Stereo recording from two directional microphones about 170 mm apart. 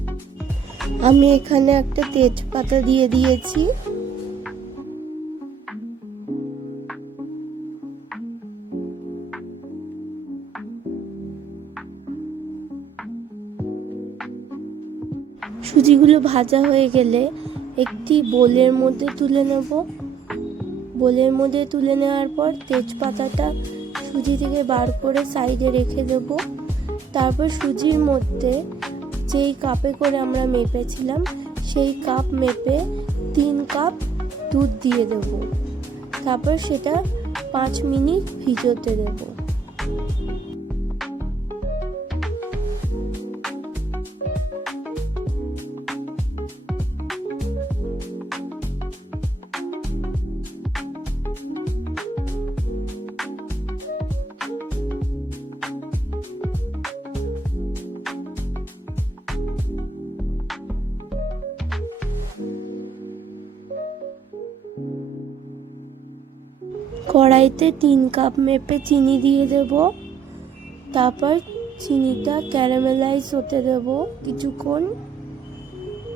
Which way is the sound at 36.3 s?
25° right (ahead or behind).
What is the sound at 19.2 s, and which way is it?
Music, 30° right (ahead or behind).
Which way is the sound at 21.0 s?
30° right (ahead or behind).